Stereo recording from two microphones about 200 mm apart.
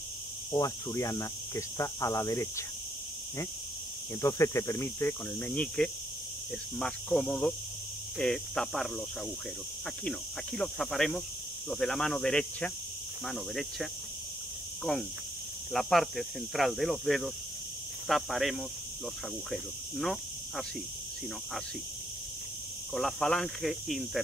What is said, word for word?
o asturiana que está a la derecha, ¿eh? Entonces te permite, con el meñique, es más cómodo eh, tapar los agujeros. Aquí no, aquí los taparemos, los de la mano derecha, mano derecha, con la parte central de los dedos taparemos los agujeros. No así, sino así, con la falange inter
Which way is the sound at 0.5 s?
15° left (ahead or behind).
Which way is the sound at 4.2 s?
15° left (ahead or behind).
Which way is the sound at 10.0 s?
5° left (ahead or behind).